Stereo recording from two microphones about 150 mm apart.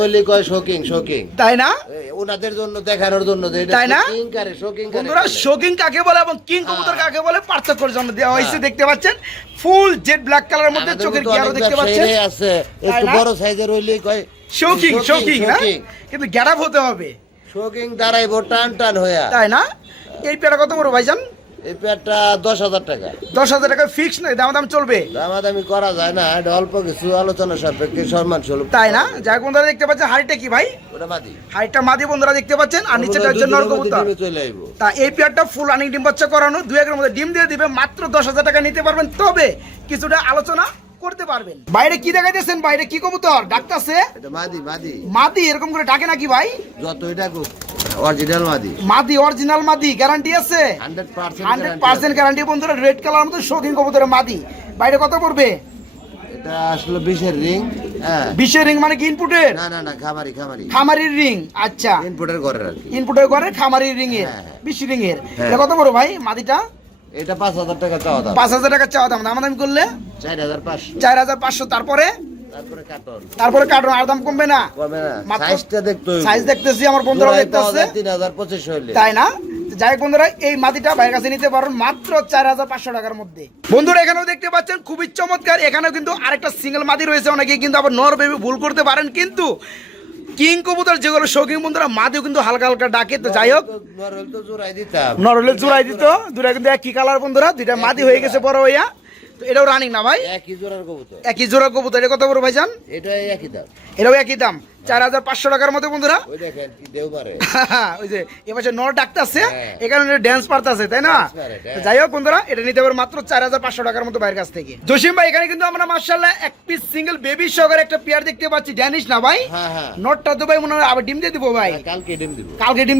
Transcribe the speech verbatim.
shocking shocking তাই না ওনাদের জন্য দেখানোর জন্য তাই না বন্ধুরা শোকিং কাকে বলে এবং কিং কবুতর কাকে বলে পার্থক্যের জন্য দেওয়া হয়েছে দেখতে পাচ্ছেন ফুল জেড ব্ল্যাক কালারের মধ্যে চোখের গিয়ারও দেখতে পাচ্ছেন আছে একটু বড় সাইজের হইলেই কয় শোকিং শোকিং না কিন্তু গ্যারাপ হতে হবে শোকিং দাঁড়াইবো টান টান হইয়া তাই না এই পেয়ারা কত বড় ভাইজান এই পেয়ারটা দশ হাজার টাকা দশ হাজার টাকা ফিক্স নাই দামাদাম চলবে দামাদামি করা যায় না এটা অল্প কিছু আলোচনা সাপেক্ষে সম্মান চলবে তাই না যাই বন্ধুরা দেখতে পাচ্ছেন হাড়িটা কি ভাই ওটা মাদি হাড়িটা মাদি বন্ধুরা দেখতে পাচ্ছেন আর নিচেটার জন্য নর কবুতর চলে আইবো তা এই পেয়ারটা ফুল রানিং ডিম বাচ্চা করানো দুই একের মধ্যে ডিম দিয়ে দিবে মাত্র দশ হাজার টাকা নিতে পারবেন তবে কিছুটা আলোচনা করতে পারবেন বাইরে কি দেখাইতেছেন বাইরে কি কবুতর ডাকতাছে এটা মাদি মাদি মাদি এরকম করে ডাকে নাকি ভাই যতই ডাকুক অরিজিনাল মাদি মাদি অরিজিনাল মাদি গ্যারান্টি আছে হান্ড্রেড পার্সেন্ট গ্যারান্টি বন্ধুরা রেড কালার মতো শৌখিন কবুতরের মাদি বাইরে কত পড়বে এটা আসলে বিশের রিং হ্যাঁ বিশের রিং মানে কি ইনপুটের না না না খামারি খামারি খামারির রিং আচ্ছা ইনপুটের ঘরের আর কি ইনপুটের ঘরের খামারির রিং এর বিশ রিং এর এটা কত পড়বে ভাই মাদিটা এটা পাঁচ হাজার টাকা চাওয়া দাম পাঁচ হাজার টাকা চাওয়া দাম দাম করলে চার হাজার পাঁচশো চার হাজার পাঁচশো তারপরে তারপরে কার্টন তারপরে কার্টন আর দাম কমবে না কমবে না সাইজটা দেখতে সাইজ দেখতেছি আমার বন্ধুরা দেখতেছে তিন হাজার পঁচিশশো হইলে তাই না যাই বন্ধুরা এই মাটিটা ভাইয়ের কাছে নিতে পারেন মাত্র চার হাজার পাঁচশো টাকার মধ্যে বন্ধুরা এখানেও দেখতে পাচ্ছেন খুবই চমৎকার এখানেও কিন্তু আরেকটা সিঙ্গেল মাদি রয়েছে অনেকে কিন্তু আবার নর বেবি ভুল করতে পারেন কিন্তু কিং কবুতর যেগুলো শৌখিন বন্ধুরা মাদিও কিন্তু হালকা হালকা ডাকে তো যাই হোক নর হলে জোড়াই দিত দুটা কিন্তু একই কালার বন্ধুরা দুইটা মাদি হয়ে গেছে বড় হইয়া তো এটাও রানিং না ভাই একই জোড়ার কবুতর একই জোড়া কবুতর এটা কত বড় ভাইজান এটা একই দাম এটাও একই দাম চার হাজার পাঁচশো টাকার মধ্যে বন্ধুরা ওই দেখেন কি দেওবারে ওই যে এবারে নর ডাকতেছে এখানে ড্যান্স পারতেছে তাই না যাই হোক বন্ধুরা এটা নিতে পারবেন মাত্র চার হাজার পাঁচশো টাকার মতো বাইরের কাছ থেকে জসিম ভাই এখানে কিন্তু আমরা মাশাআল্লাহ এক পিস সিঙ্গেল বেবি সহকারে একটা পেয়ার দেখতে পাচ্ছি ড্যানিশ না ভাই হ্যাঁ হ্যাঁ নটটা তো ভাই মনে হয় আবার ডিম দিয়ে দিব ভাই কালকে ডিম দিব কালকে ডিম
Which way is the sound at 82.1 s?
10° right (ahead or behind).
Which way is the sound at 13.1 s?
55° left (ahead or behind).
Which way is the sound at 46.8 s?
30° left (ahead or behind).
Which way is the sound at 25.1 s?
55° left (ahead or behind).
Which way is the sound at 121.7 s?
55° left (ahead or behind).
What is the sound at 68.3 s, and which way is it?
Speech, 5° right (ahead or behind).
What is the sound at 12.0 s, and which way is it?
Speech, 35° left (ahead or behind).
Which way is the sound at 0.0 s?
45° left (ahead or behind).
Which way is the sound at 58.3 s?
10° right (ahead or behind).